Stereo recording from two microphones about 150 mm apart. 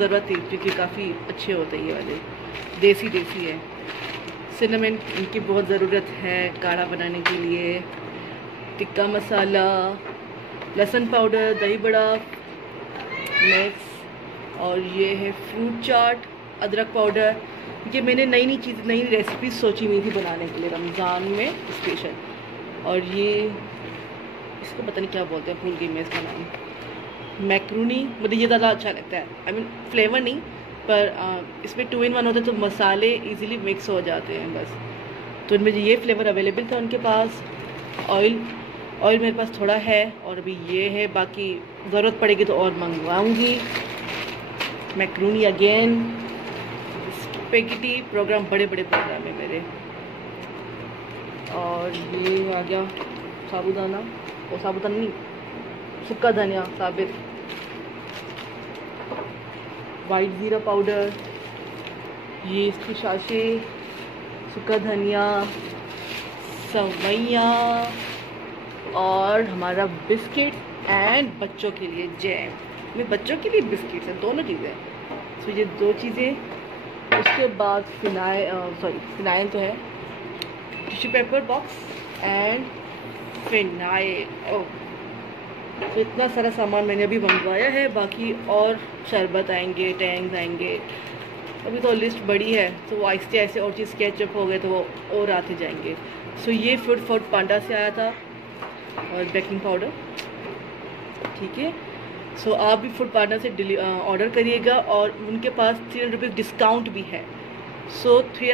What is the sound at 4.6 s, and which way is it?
Speech, 70° right (ahead or behind).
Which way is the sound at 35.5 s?
60° right (ahead or behind).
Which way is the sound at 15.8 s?
70° right (ahead or behind).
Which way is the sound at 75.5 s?
60° right (ahead or behind).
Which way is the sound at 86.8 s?
60° right (ahead or behind).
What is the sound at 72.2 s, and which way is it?
Speech, 60° right (ahead or behind).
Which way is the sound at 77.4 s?
25° right (ahead or behind).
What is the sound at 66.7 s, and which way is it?
A woman's voice, 50° right (ahead or behind).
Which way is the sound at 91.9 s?
55° right (ahead or behind).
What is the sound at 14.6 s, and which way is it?
Speech, 60° right (ahead or behind).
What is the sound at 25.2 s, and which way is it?
Speech, 55° right (ahead or behind).